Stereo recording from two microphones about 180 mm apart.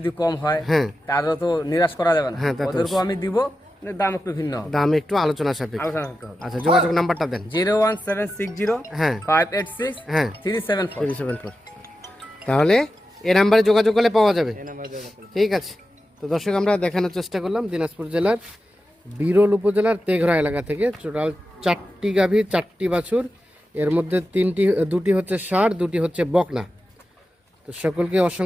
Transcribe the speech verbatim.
যদি কম হয় হ্যাঁ তারও তো নিরাশ করা যাবে না, ওদেরকেও আমি দিব, দাম একটু ভিন্ন, দাম একটু আলোচনা সাপেক্ষে আলোচনা করতে হবে। আচ্ছা যোগাযোগ নাম্বারটা দেন। Zero one seven six zero হ্যাঁ ফাইভ এইট সিক্স হ্যাঁ three seven four three seven four তাহলে এই নাম্বারে যোগাযোগ করলে পাওয়া যাবে। এই নাম্বারে যোগাযোগ করলে ঠিক আছে। তো দর্শক আমরা দেখানোর চেষ্টা করলাম দিনাজপুর জেলার বিরল উপজেলার তেঘরা এলাকা থেকে টোটাল চারটি গাভী চারটি বাছুর, এর মধ্যে তিনটি দুটি হচ্ছে ষাঁড়, দুটি হচ্ছে বকনা। তো সকলকে অসংখ্য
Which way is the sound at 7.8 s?
10° left (ahead or behind).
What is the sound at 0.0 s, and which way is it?
Speech, 15° left (ahead or behind).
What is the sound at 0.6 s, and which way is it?
Speech, centre (ahead or behind).